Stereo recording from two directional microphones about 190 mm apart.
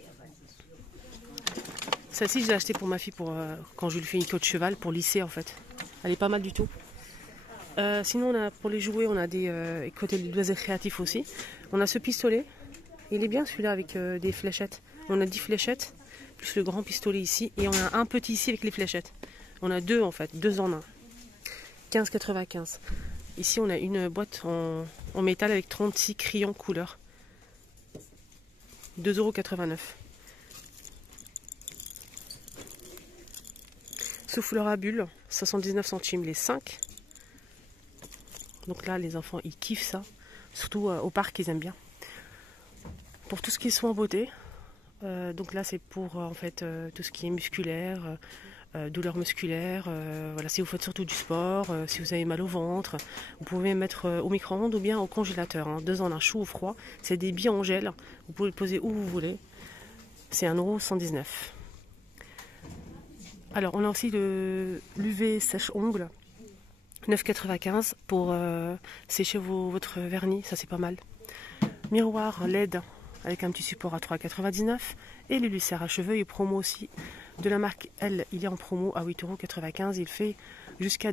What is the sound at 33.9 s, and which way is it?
Speech, 15° right (ahead or behind).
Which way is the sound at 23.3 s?
10° right (ahead or behind).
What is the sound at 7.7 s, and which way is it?
Speech, 25° right (ahead or behind).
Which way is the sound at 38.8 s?
10° right (ahead or behind).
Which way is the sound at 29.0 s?
5° right (ahead or behind).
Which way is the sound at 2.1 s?
10° right (ahead or behind).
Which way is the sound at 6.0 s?
30° right (ahead or behind).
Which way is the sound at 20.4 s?
15° right (ahead or behind).